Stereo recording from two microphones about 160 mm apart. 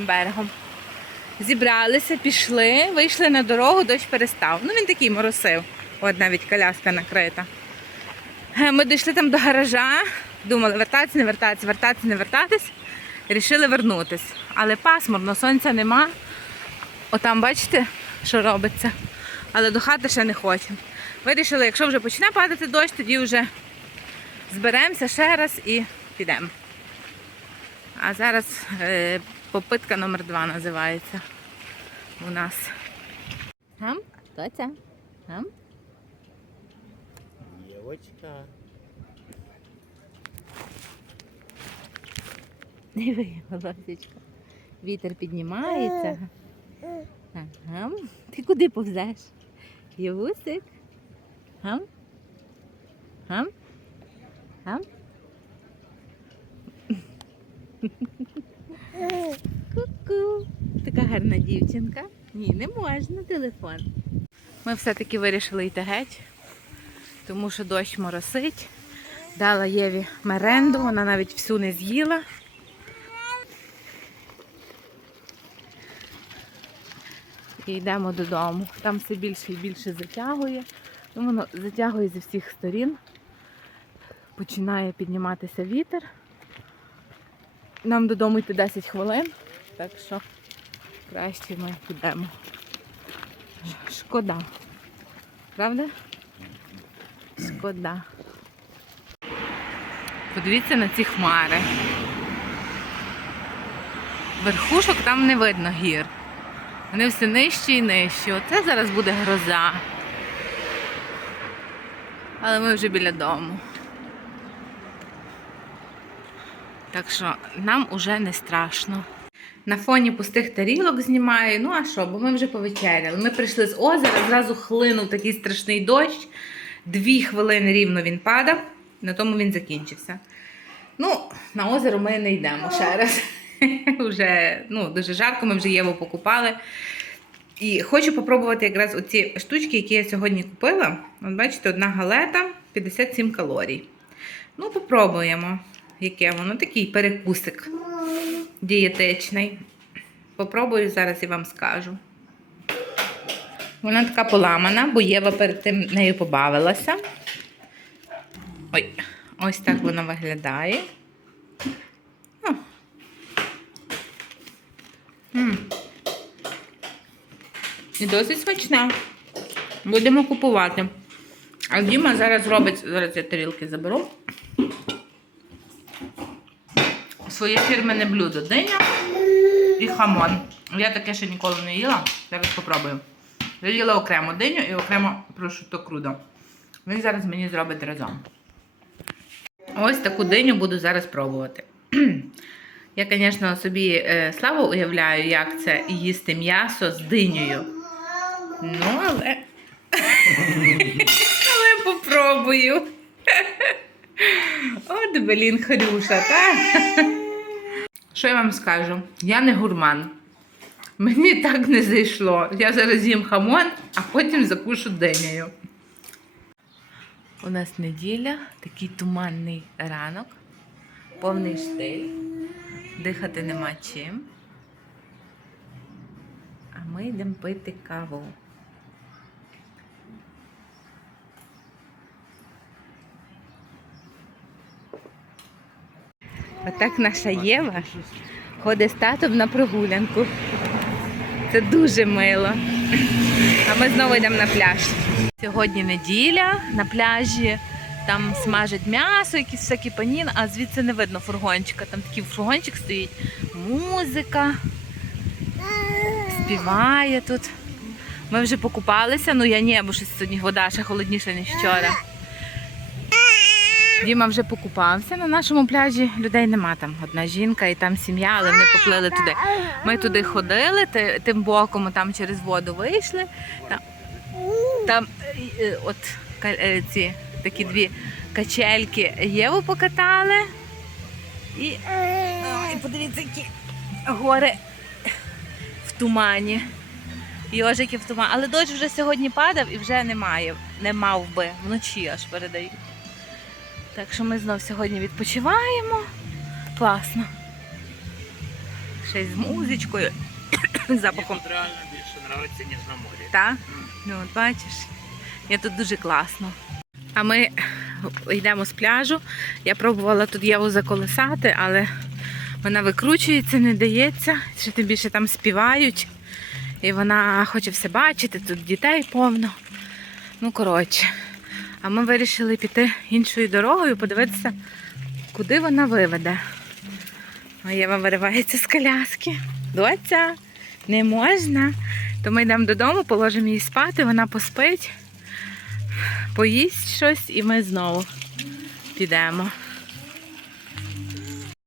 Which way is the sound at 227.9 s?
10° right (ahead or behind).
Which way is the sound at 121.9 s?
25° left (ahead or behind).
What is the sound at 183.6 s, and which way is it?
Speech, 5° left (ahead or behind).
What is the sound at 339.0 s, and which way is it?
Speech, 15° left (ahead or behind).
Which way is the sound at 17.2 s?
10° left (ahead or behind).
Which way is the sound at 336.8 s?
30° left (ahead or behind).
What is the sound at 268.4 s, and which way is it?
A child's voice, 40° right (ahead or behind).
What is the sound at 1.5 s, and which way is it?
Speech, 25° left (ahead or behind).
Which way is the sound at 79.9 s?
50° left (ahead or behind).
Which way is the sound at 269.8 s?
10° left (ahead or behind).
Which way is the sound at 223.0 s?
Centre (ahead or behind).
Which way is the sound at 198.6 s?
Centre (ahead or behind).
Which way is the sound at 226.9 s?
15° right (ahead or behind).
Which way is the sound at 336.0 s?
10° left (ahead or behind).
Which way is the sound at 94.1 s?
30° left (ahead or behind).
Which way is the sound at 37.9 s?
30° left (ahead or behind).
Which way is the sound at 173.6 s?
15° left (ahead or behind).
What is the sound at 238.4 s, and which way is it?
Speech, 15° left (ahead or behind).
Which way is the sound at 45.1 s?
20° right (ahead or behind).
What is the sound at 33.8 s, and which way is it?
Speech, 30° right (ahead or behind).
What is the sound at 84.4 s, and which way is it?
Speech, 15° left (ahead or behind).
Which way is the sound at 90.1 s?
40° left (ahead or behind).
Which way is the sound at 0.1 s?
5° left (ahead or behind).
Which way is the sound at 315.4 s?
20° left (ahead or behind).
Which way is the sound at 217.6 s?
15° left (ahead or behind).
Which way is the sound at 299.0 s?
10° left (ahead or behind).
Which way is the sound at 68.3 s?
15° left (ahead or behind).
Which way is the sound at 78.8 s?
25° left (ahead or behind).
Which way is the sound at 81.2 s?
10° left (ahead or behind).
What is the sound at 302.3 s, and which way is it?
Speech, 80° left.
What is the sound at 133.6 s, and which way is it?
Speech, 10° left (ahead or behind).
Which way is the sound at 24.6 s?
10° left (ahead or behind).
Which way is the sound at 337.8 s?
35° left (ahead or behind).